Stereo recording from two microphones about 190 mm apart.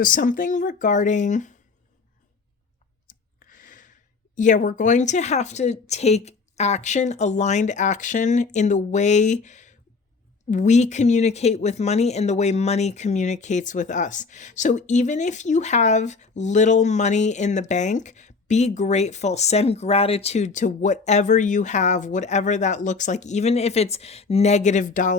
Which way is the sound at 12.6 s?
35° left (ahead or behind).